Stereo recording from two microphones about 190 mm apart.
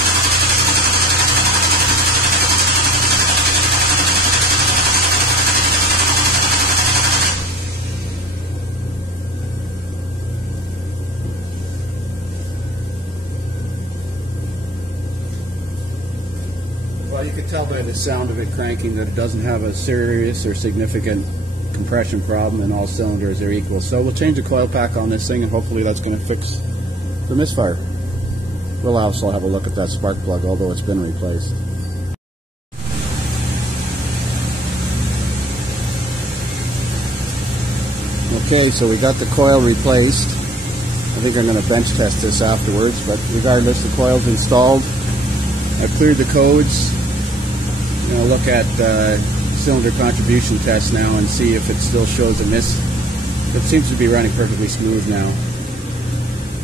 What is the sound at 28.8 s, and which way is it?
Speech, 25° right (ahead or behind).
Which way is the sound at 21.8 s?
55° right (ahead or behind).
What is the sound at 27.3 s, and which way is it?
Speech, 25° right (ahead or behind).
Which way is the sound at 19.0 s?
65° right (ahead or behind).